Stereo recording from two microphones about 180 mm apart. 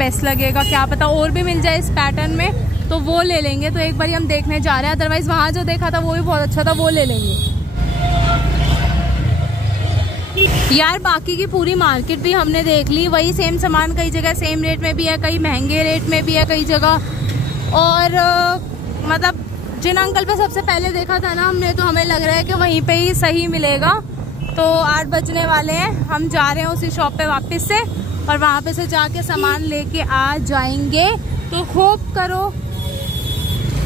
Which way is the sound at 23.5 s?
20° right (ahead or behind).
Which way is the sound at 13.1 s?
15° left (ahead or behind).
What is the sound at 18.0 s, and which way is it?
Female singing, 10° left (ahead or behind).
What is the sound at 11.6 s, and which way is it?
Speech, 30° left (ahead or behind).